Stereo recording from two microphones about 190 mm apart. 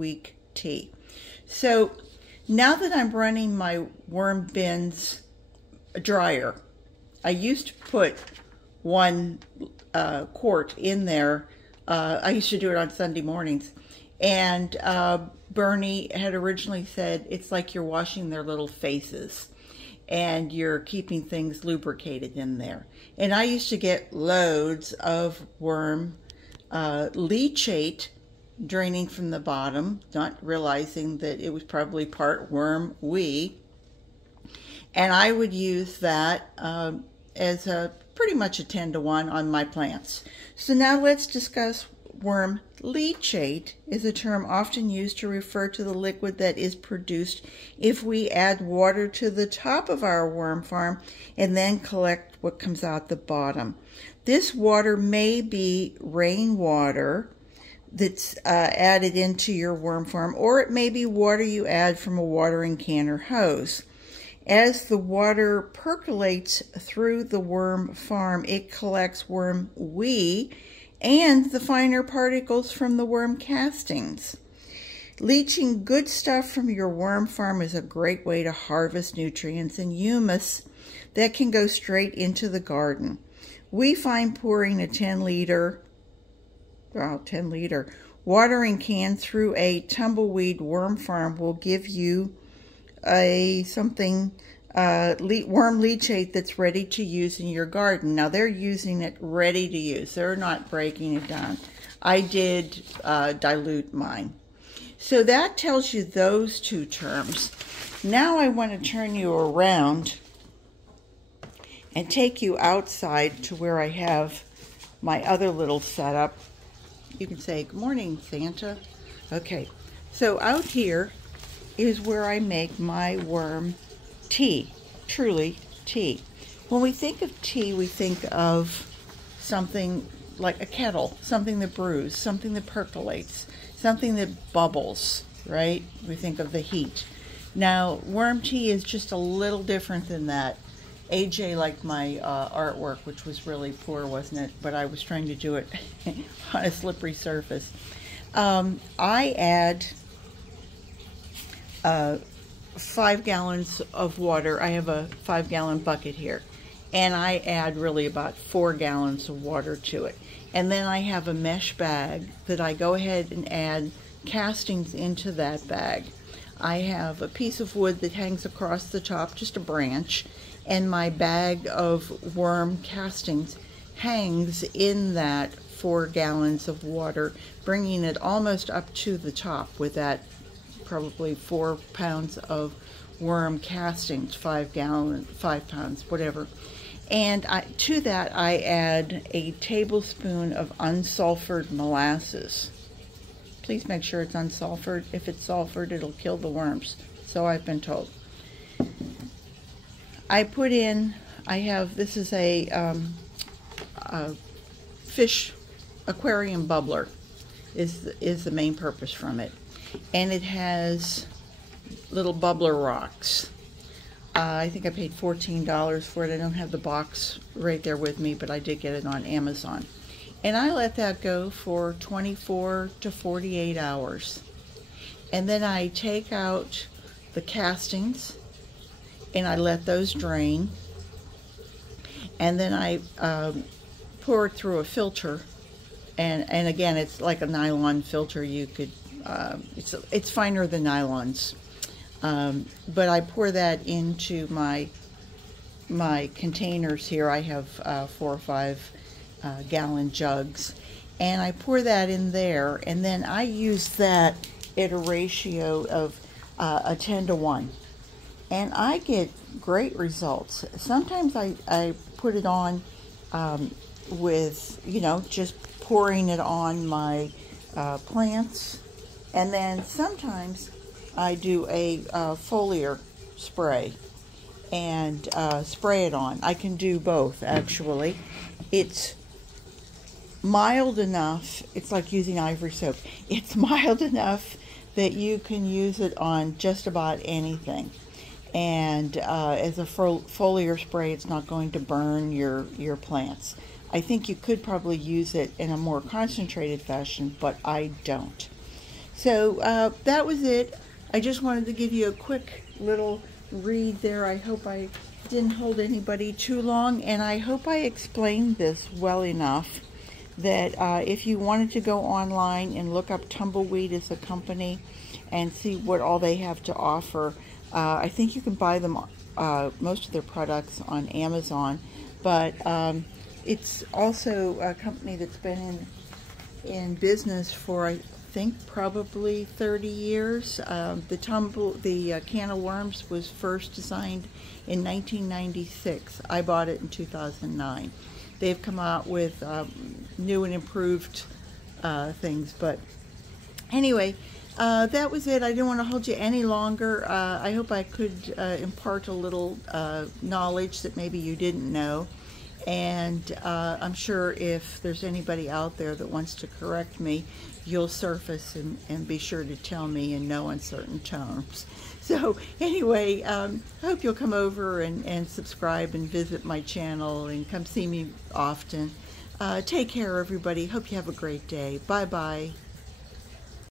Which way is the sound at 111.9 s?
10° left (ahead or behind).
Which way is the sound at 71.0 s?
10° left (ahead or behind).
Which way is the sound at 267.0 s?
15° right (ahead or behind).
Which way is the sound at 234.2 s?
Centre (ahead or behind).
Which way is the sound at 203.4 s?
10° left (ahead or behind).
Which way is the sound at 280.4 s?
Centre (ahead or behind).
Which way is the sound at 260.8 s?
5° left (ahead or behind).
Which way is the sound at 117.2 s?
Centre (ahead or behind).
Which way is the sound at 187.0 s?
5° left (ahead or behind).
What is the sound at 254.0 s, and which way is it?
Speech, 25° left (ahead or behind).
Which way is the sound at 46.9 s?
10° left (ahead or behind).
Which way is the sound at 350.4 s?
Centre (ahead or behind).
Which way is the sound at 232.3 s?
5° left (ahead or behind).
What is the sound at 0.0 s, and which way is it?
Speech, 10° left (ahead or behind).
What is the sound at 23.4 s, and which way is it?
Speech, centre (ahead or behind).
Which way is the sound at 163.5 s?
5° left (ahead or behind).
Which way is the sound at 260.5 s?
25° left (ahead or behind).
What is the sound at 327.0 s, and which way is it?
Speech, 20° left (ahead or behind).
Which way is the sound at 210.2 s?
Centre (ahead or behind).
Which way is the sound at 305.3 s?
30° left (ahead or behind).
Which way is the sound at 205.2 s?
5° left (ahead or behind).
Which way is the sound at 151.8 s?
15° left (ahead or behind).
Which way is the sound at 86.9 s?
15° left (ahead or behind).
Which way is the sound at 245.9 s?
Centre (ahead or behind).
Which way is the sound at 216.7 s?
Centre (ahead or behind).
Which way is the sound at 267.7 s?
5° right (ahead or behind).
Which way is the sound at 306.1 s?
10° left (ahead or behind).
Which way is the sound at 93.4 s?
20° left (ahead or behind).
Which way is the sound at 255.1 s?
10° left (ahead or behind).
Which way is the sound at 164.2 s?
5° left (ahead or behind).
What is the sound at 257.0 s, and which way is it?
Speech, 5° left (ahead or behind).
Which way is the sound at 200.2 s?
5° left (ahead or behind).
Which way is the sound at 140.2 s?
Centre (ahead or behind).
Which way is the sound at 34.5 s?
Centre (ahead or behind).